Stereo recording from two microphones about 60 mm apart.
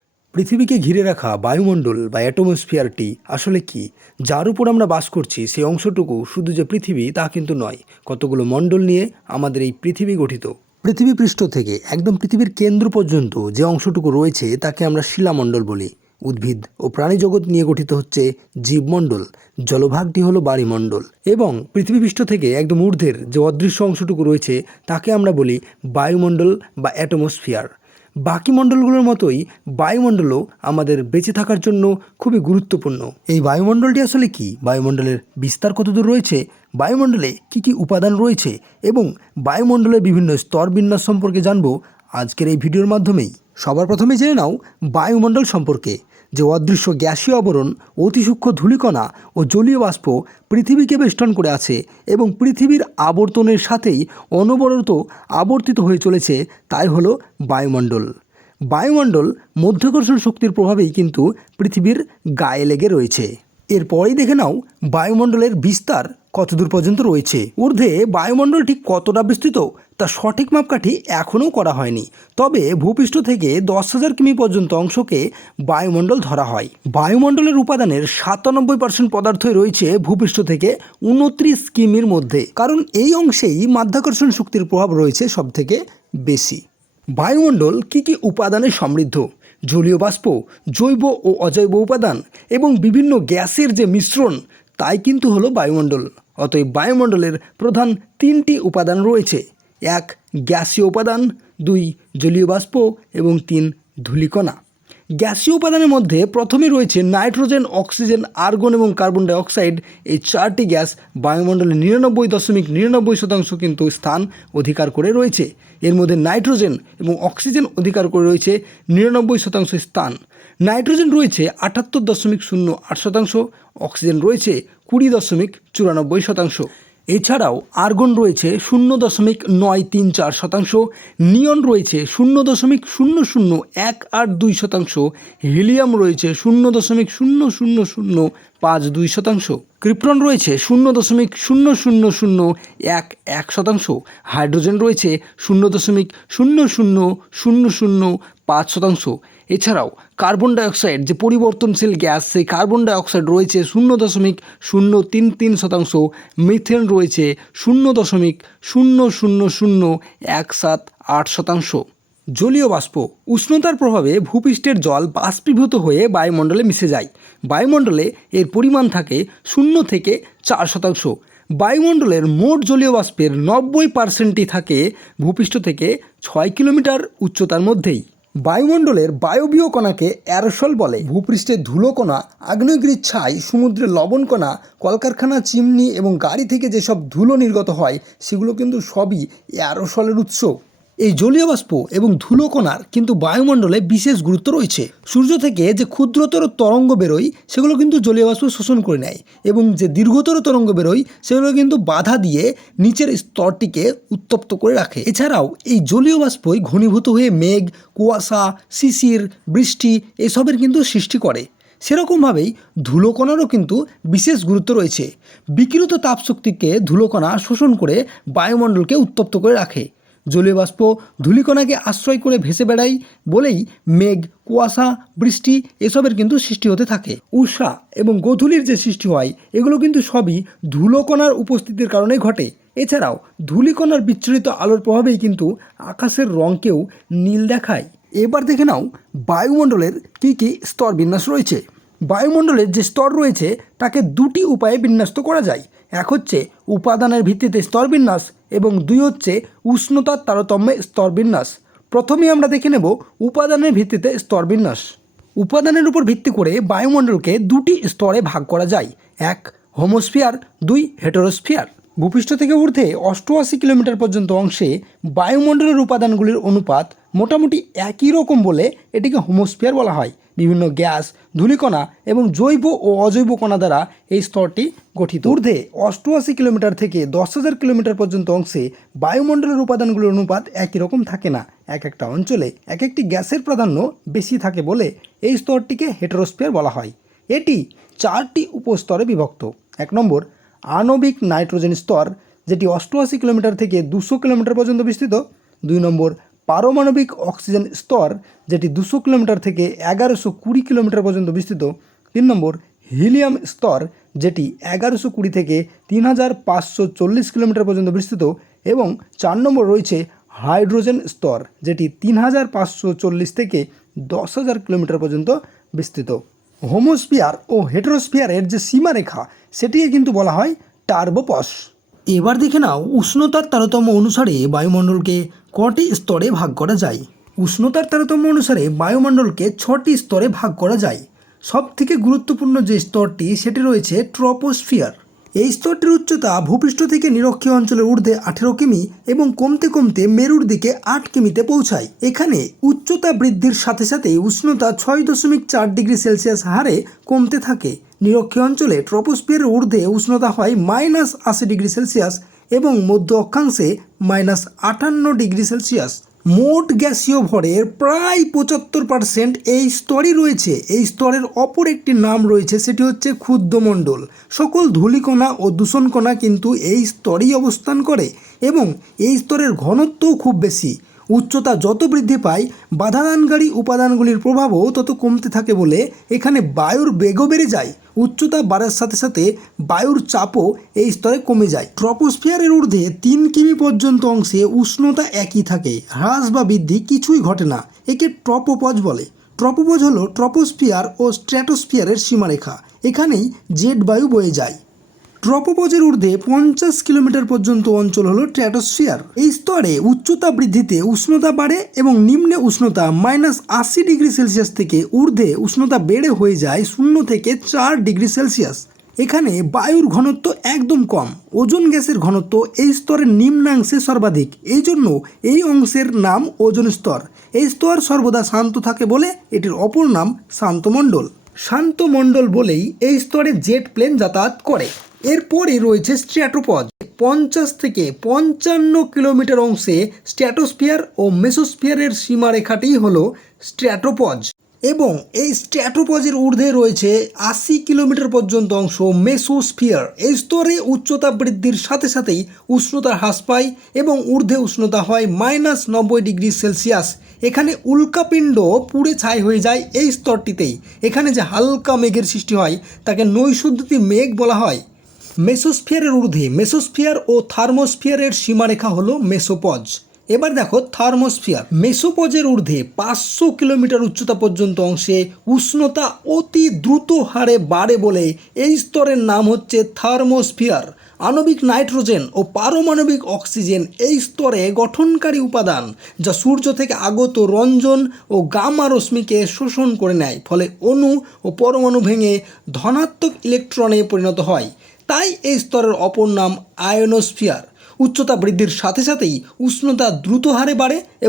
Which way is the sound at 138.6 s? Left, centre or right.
Right.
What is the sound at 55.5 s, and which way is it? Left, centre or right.
Speech, right.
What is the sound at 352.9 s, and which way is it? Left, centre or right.
Speech, right.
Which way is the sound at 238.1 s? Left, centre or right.
Right.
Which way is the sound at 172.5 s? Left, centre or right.
Centre.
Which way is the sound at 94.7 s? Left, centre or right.
Right.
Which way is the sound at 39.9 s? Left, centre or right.
Right.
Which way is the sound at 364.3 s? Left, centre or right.
Right.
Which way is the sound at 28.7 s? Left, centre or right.
Right.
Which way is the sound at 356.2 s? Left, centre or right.
Right.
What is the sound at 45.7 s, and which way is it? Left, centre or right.
Speech, right.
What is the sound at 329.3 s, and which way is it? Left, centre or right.
Speech, right.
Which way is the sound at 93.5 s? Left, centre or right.
Right.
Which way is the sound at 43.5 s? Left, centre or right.
Right.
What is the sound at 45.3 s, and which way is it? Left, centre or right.
Speech, right.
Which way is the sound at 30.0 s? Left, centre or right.
Centre.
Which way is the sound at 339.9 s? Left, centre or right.
Right.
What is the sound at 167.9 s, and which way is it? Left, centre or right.
Speech, right.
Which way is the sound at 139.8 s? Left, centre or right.
Right.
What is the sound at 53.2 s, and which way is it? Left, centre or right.
Speech, right.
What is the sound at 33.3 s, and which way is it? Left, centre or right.
Speech, right.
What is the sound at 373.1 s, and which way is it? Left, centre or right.
Speech, right.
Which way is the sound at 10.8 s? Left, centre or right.
Right.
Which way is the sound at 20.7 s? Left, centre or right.
Right.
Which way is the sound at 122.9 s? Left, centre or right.
Right.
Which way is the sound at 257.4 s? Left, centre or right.
Right.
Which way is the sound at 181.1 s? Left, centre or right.
Right.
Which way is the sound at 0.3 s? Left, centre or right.
Right.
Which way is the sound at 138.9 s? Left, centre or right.
Centre.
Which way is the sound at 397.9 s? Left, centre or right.
Right.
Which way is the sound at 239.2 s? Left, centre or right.
Right.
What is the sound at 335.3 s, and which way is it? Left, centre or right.
Speech, right.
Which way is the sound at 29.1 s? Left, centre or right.
Right.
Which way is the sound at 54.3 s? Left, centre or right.
Right.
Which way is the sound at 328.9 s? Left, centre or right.
Right.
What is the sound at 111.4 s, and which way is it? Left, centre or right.
A man's voice, centre.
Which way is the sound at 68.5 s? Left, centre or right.
Right.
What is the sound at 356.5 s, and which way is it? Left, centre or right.
Speech, right.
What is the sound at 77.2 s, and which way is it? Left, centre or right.
Speech, right.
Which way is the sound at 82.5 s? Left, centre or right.
Right.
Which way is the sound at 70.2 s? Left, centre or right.
Right.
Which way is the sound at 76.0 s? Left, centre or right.
Right.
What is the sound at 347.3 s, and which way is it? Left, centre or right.
Speech, right.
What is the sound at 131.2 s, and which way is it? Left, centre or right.
Speech, centre.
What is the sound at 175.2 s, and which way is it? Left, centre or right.
Speech, right.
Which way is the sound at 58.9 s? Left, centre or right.
Right.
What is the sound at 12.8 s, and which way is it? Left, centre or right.
Speech, right.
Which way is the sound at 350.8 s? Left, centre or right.
Right.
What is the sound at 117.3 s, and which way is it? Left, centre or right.
Speech, right.